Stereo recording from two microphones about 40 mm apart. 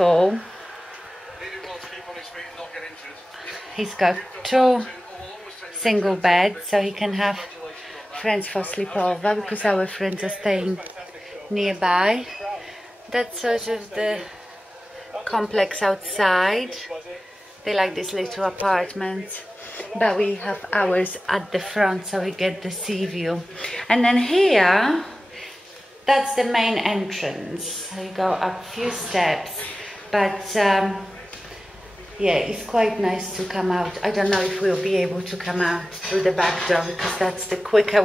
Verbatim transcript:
ball. He's got two single beds, so he can have friends for sleepover because our friends are staying nearby. That's sort of the complex outside. They like these little apartments, but we have ours at the front, so we get the sea view. And then here, that's the main entrance. So you go up a few steps, but um, yeah, it's quite nice to come out. I don't know if we'll be able to come out through the back door because that's the quicker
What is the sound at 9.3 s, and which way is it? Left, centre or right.
Speech, left.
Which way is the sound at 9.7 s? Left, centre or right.
Centre.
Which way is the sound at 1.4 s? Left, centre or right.
Centre.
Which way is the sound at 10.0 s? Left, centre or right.
Right.